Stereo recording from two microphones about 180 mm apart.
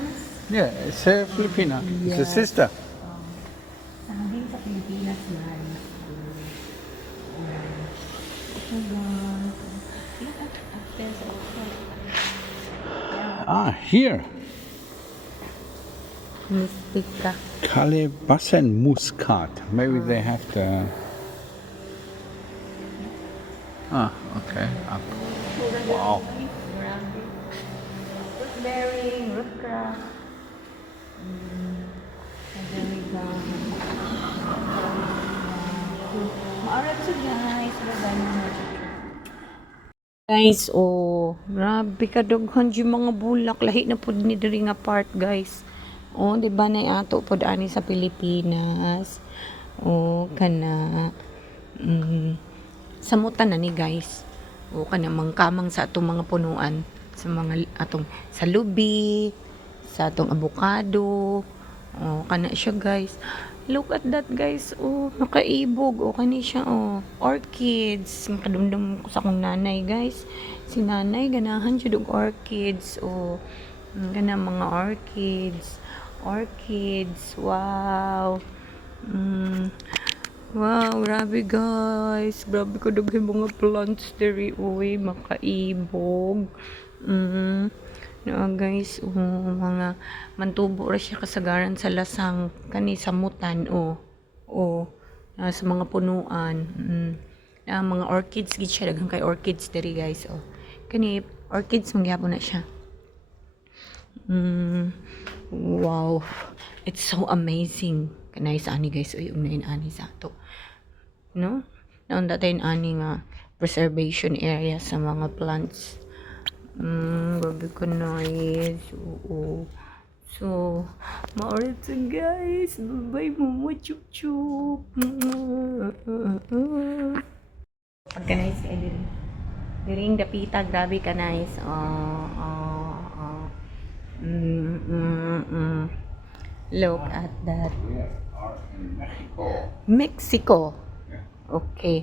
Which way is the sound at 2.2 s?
15° left (ahead or behind).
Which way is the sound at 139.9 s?
10° left (ahead or behind).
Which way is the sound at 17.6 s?
40° left (ahead or behind).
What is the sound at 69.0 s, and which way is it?
A woman's voice, 10° left (ahead or behind).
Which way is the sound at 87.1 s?
20° left (ahead or behind).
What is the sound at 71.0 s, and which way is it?
Speech, 15° left (ahead or behind).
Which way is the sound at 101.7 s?
15° left (ahead or behind).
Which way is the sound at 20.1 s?
40° left (ahead or behind).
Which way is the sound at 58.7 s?
10° left (ahead or behind).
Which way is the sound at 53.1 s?
15° left (ahead or behind).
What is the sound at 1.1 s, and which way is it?
Speech, 30° left (ahead or behind).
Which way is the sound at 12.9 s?
30° left (ahead or behind).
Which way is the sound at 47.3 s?
15° left (ahead or behind).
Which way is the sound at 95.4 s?
20° left (ahead or behind).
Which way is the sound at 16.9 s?
25° left (ahead or behind).